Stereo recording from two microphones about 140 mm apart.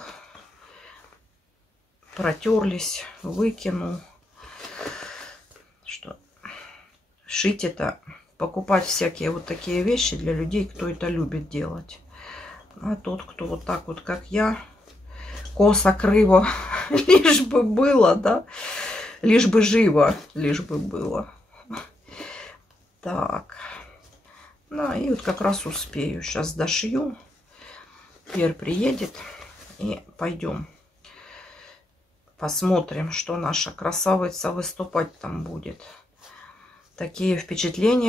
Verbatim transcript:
протерлись, выкину. Что шить это, покупать всякие вот такие вещи для людей, кто это любит делать. А тот, кто вот так вот, как я, косо, криво, лишь бы было, да, лишь бы живо, лишь бы было. Так, да, и вот как раз успею. Сейчас дошью. Пьер приедет и пойдем. Посмотрим, что наша красавица выступать там будет. Такие впечатления.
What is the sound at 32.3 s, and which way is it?
Speech, 5° left (ahead or behind).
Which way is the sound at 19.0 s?
5° left (ahead or behind).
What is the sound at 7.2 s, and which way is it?
Speech, 5° left (ahead or behind).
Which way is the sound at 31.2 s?
5° left (ahead or behind).